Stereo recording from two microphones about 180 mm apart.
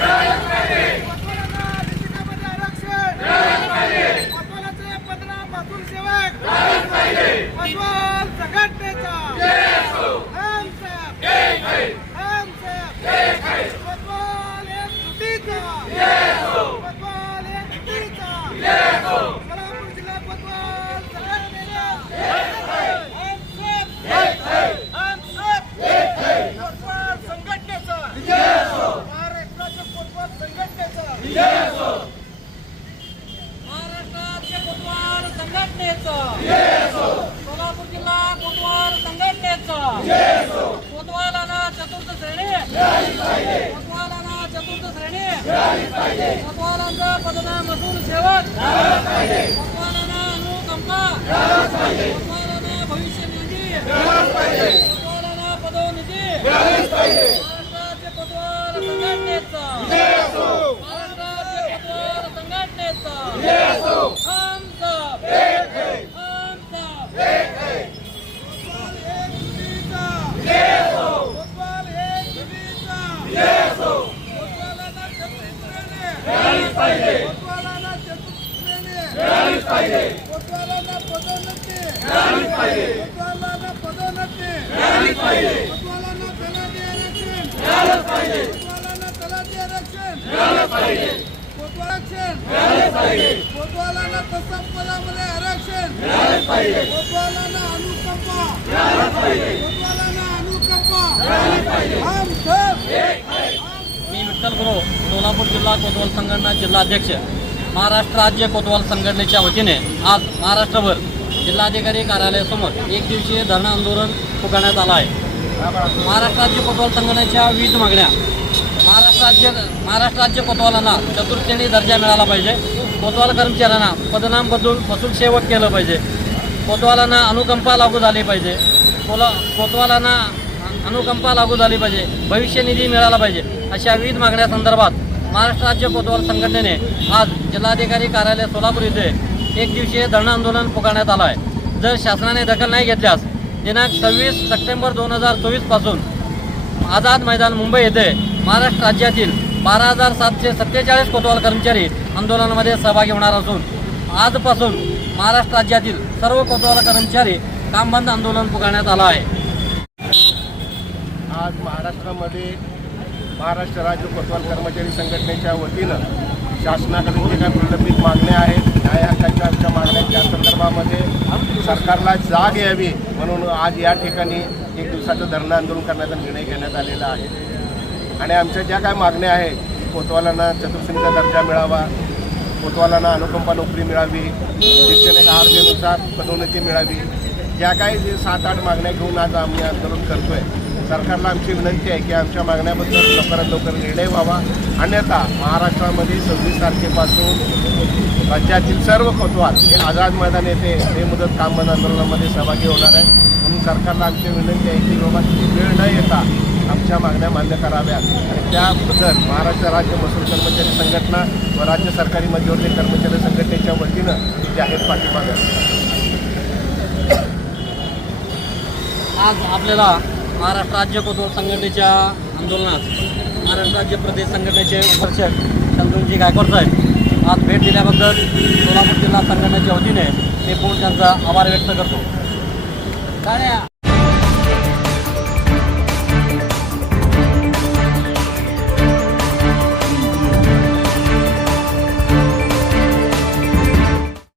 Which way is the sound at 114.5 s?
10° left (ahead or behind).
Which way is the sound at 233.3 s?
20° left (ahead or behind).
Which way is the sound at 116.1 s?
10° left (ahead or behind).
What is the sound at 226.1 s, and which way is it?
Speech, 10° left (ahead or behind).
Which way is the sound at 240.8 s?
Centre (ahead or behind).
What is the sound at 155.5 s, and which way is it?
Speech, 10° left (ahead or behind).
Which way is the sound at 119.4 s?
5° left (ahead or behind).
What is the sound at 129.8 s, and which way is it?
A man's voice, 5° left (ahead or behind).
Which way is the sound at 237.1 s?
Centre (ahead or behind).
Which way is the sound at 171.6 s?
Centre (ahead or behind).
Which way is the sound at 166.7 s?
5° left (ahead or behind).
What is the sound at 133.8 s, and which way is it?
Speech, 5° left (ahead or behind).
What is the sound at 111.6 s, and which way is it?
A man's voice, 5° left (ahead or behind).